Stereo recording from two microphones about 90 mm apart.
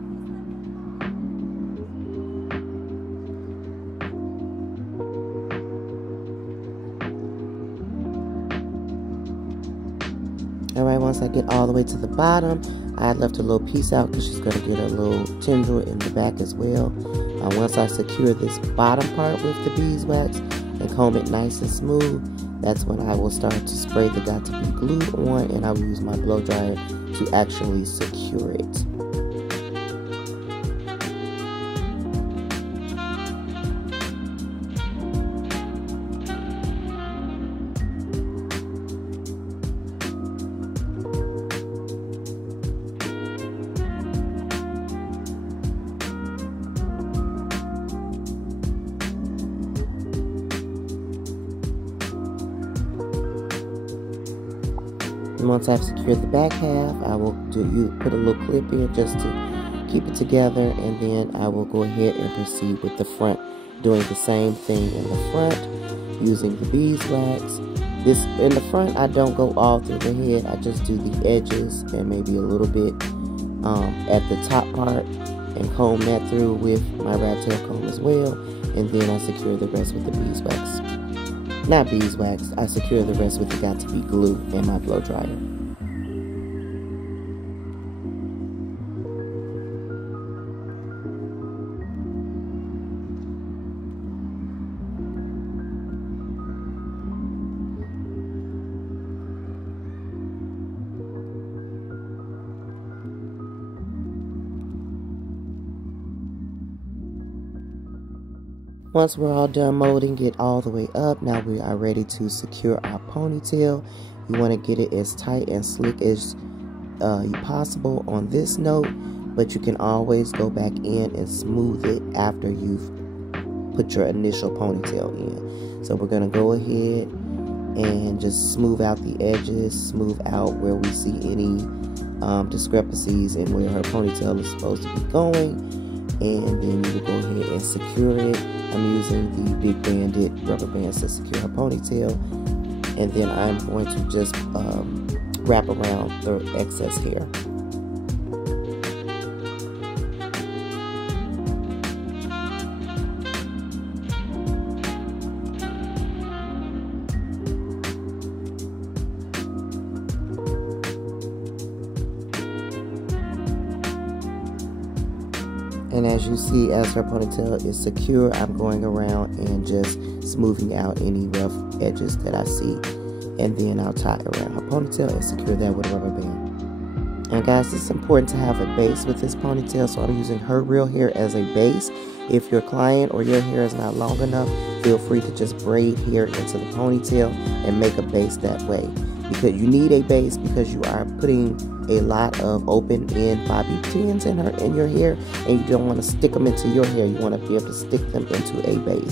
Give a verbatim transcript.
Alright, once I get all the way to the bottom, I left a little piece out because she's going to get a little tendril in the back as well. Uh, once I secure this bottom part with the beeswax and comb it nice and smooth, that's when I will start to spray the Got2b glue on, and I will use my blow dryer to actually secure it. And once I've secured the back half, I will do you put a little clip in just to keep it together, and then I will go ahead and proceed with the front, doing the same thing in the front, using the beeswax. This in the front, I don't go all through the head. I just do the edges and maybe a little bit um, at the top part, and comb that through with my rat tail comb as well, and then I secure the rest with the beeswax. Not beeswax, I secure the rest with the Got2b glue and my blow dryer. Once we're all done molding it all the way up, now we are ready to secure our ponytail. You want to get it as tight and slick as uh, possible on this note, but you can always go back in and smooth it after you've put your initial ponytail in. So we're going to go ahead and just smooth out the edges, smooth out where we see any um, discrepancies in where her ponytail is supposed to be going, and then you will go ahead and secure it. I'm using the Big Bandit rubber bands to secure her ponytail, and then I'm going to just um, wrap around the excess hair. And as you see, as her ponytail is secure, I'm going around and just smoothing out any rough edges that I see. And then I'll tie it around her ponytail and secure that with a rubber band. And guys, it's important to have a base with this ponytail, so I'm using her real hair as a base. If your client or your hair is not long enough, feel free to just braid hair into the ponytail and make a base that way. Because you need a base because you are putting a lot of open end bobby pins in her in your hair, and you don't want to stick them into your hair. You want to be able to stick them into a base.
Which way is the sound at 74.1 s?
60° right (ahead or behind).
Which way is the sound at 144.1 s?
55° right (ahead or behind).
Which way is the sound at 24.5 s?
Centre (ahead or behind).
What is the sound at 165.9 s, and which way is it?
Speech, 70° right (ahead or behind).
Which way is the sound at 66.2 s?
55° right (ahead or behind).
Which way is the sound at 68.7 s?
65° right (ahead or behind).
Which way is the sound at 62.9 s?
70° right (ahead or behind).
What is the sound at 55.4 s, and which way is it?
Speech, 65° right (ahead or behind).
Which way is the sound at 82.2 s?
65° right (ahead or behind).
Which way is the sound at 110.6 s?
50° right (ahead or behind).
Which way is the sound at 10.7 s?
50° right (ahead or behind).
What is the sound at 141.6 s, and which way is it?
Speech, 55° right (ahead or behind).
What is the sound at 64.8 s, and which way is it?
Music, centre (ahead or behind).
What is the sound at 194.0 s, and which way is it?
Speech, 40° right (ahead or behind).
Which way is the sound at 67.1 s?
75° right (ahead or behind).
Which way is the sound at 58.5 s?
60° right (ahead or behind).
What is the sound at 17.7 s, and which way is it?
Speech, 50° right (ahead or behind).